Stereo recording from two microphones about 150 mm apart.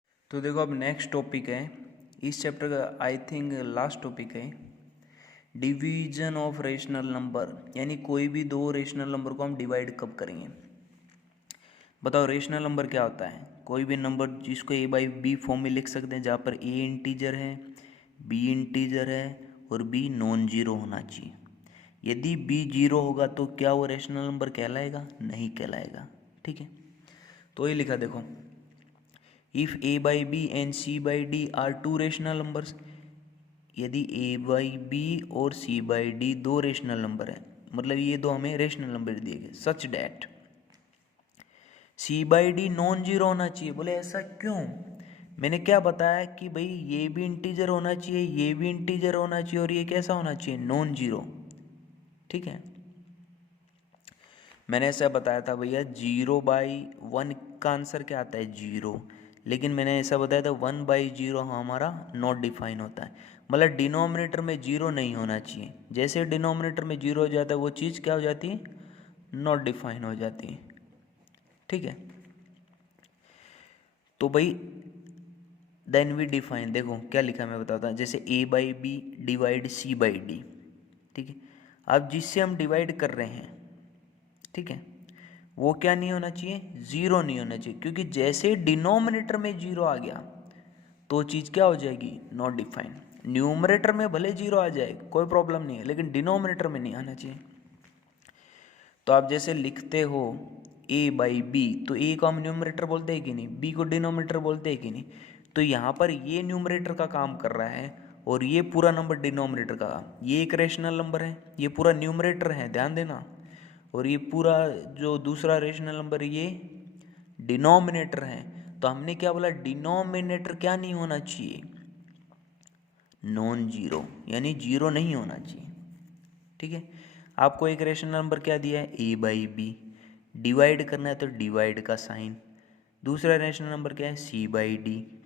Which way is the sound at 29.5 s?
40° left (ahead or behind).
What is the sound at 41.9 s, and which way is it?
Speech, 50° left (ahead or behind).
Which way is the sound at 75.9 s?
45° left (ahead or behind).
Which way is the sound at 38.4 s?
40° left (ahead or behind).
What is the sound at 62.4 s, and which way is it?
Speech, 45° left (ahead or behind).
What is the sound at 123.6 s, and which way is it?
Speech, 45° left (ahead or behind).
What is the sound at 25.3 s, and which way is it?
Speech, 40° left (ahead or behind).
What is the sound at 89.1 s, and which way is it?
Speech, 45° left (ahead or behind).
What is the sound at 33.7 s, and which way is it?
Speech, 45° left (ahead or behind).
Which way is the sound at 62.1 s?
35° left (ahead or behind).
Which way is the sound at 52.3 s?
45° left (ahead or behind).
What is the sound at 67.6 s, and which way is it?
Speech, 40° left (ahead or behind).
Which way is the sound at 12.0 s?
40° left (ahead or behind).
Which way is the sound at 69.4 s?
40° left (ahead or behind).